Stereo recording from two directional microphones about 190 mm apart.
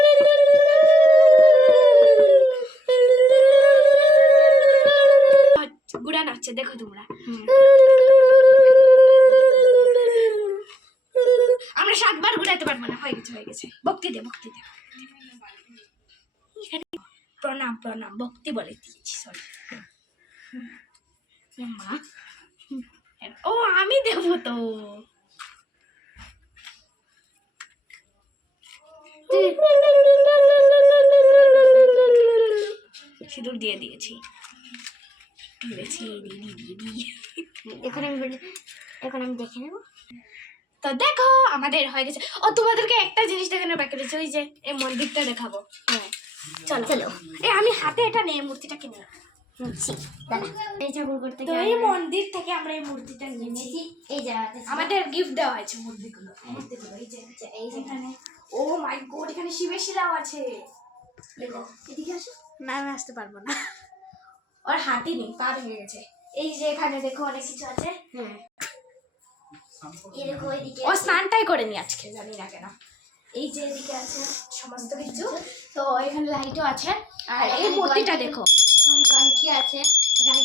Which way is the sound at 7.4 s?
25° right (ahead or behind).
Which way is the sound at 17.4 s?
35° right (ahead or behind).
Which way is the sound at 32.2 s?
10° right (ahead or behind).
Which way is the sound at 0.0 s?
30° right (ahead or behind).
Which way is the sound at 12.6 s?
10° right (ahead or behind).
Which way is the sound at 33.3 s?
30° right (ahead or behind).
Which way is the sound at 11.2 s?
40° right (ahead or behind).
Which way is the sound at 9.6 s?
40° right (ahead or behind).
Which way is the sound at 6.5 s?
25° right (ahead or behind).